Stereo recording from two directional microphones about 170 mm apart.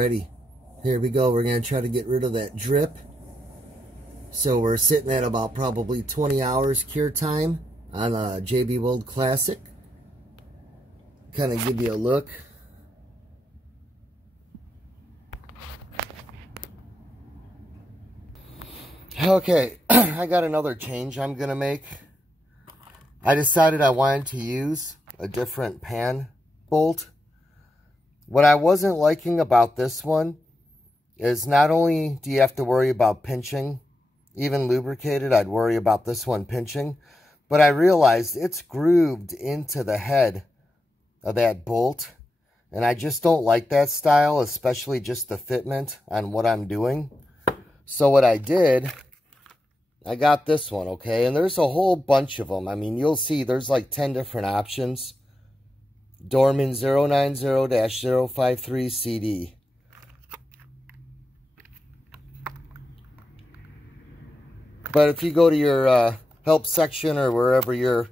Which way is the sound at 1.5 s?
35° right (ahead or behind).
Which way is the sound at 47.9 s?
5° right (ahead or behind).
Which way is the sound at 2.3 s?
45° right (ahead or behind).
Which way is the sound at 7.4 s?
25° right (ahead or behind).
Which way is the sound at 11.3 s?
25° right (ahead or behind).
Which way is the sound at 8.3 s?
35° right (ahead or behind).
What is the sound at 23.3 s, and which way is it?
Speech, 10° right (ahead or behind).